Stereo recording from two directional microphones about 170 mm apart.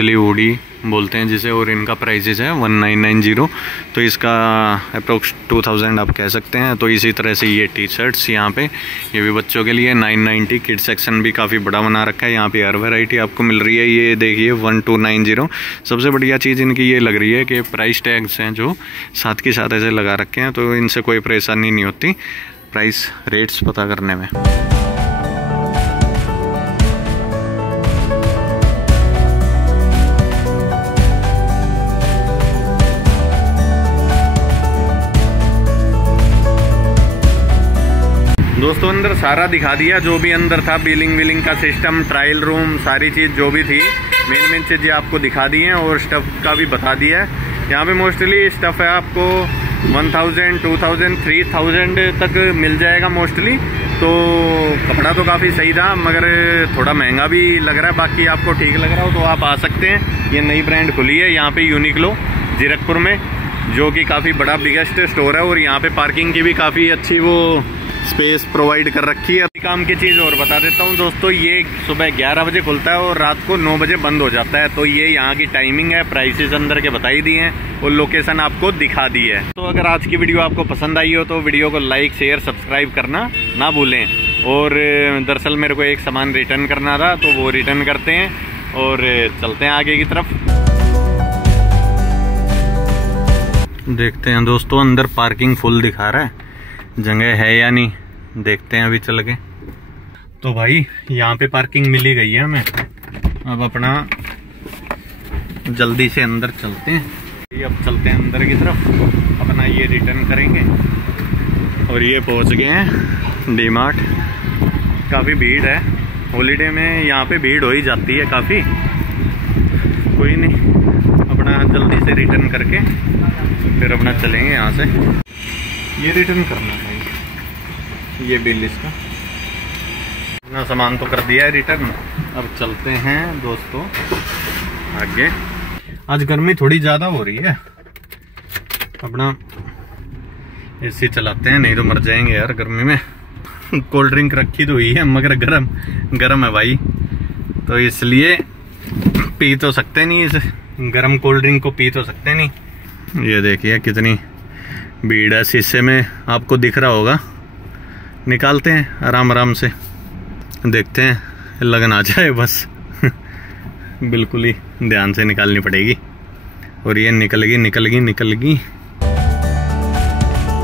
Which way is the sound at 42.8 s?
15° right (ahead or behind).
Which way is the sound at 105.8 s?
5° right (ahead or behind).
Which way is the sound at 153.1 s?
Centre (ahead or behind).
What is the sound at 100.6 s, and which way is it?
Speech, 15° right (ahead or behind).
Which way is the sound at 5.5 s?
15° left (ahead or behind).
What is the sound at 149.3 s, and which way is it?
Speech, 5° right (ahead or behind).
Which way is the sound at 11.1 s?
Centre (ahead or behind).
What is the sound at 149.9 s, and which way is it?
Speech, 20° right (ahead or behind).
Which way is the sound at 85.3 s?
10° right (ahead or behind).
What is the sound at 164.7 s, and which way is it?
Speech, 5° left (ahead or behind).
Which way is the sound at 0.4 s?
5° left (ahead or behind).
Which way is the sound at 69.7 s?
15° right (ahead or behind).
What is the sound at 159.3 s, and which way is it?
Speech, centre (ahead or behind).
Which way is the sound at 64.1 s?
10° right (ahead or behind).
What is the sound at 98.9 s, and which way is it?
Speech, 20° left (ahead or behind).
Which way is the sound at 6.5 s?
10° left (ahead or behind).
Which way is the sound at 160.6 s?
5° left (ahead or behind).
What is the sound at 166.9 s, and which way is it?
Speech, 5° left (ahead or behind).